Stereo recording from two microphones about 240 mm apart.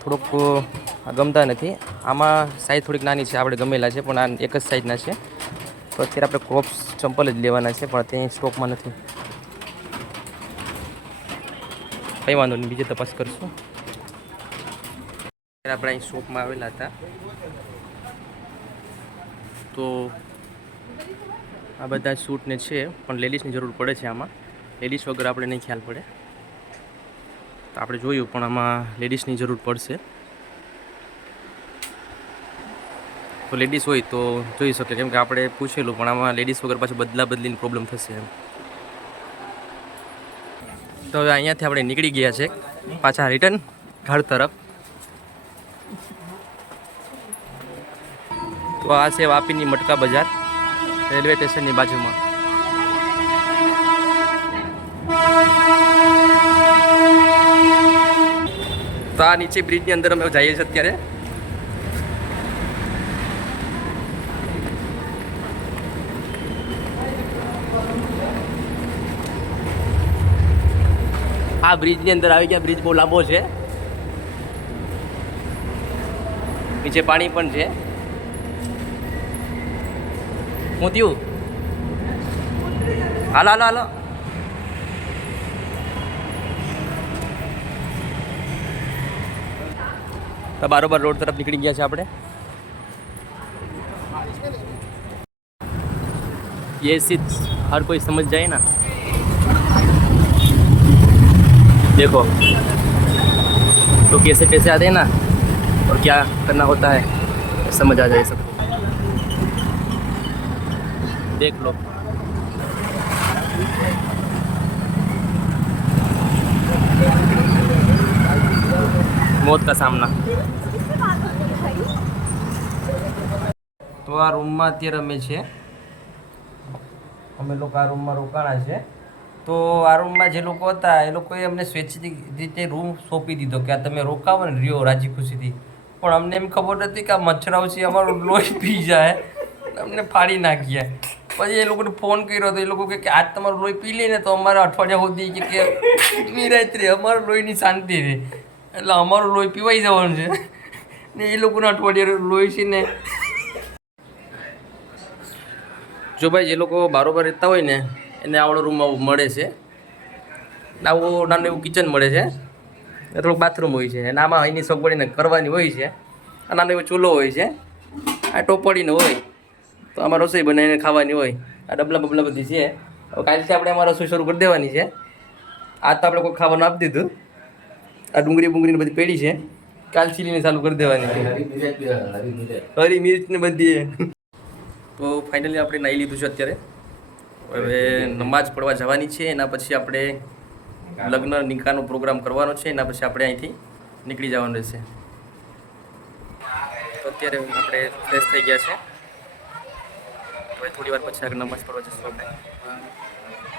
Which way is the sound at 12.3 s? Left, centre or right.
Centre.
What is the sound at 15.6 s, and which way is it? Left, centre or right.
Speech, centre.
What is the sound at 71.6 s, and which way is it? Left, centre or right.
A man's voice, left.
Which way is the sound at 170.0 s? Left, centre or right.
Centre.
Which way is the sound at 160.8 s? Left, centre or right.
Centre.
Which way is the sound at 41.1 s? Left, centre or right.
Centre.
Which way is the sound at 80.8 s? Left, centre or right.
Left.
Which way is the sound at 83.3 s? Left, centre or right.
Centre.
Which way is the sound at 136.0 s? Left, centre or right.
Centre.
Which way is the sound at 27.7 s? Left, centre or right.
Centre.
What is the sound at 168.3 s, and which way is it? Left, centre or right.
A man's voice, centre.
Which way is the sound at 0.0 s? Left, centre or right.
Centre.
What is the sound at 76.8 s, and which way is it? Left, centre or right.
Speech, centre.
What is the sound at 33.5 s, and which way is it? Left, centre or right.
Speech, centre.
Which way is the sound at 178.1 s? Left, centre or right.
Centre.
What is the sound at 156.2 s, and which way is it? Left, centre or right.
Speech, centre.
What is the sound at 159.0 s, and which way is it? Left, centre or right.
A man's voice, centre.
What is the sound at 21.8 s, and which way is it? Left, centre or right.
Speech, centre.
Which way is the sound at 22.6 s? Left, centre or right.
Centre.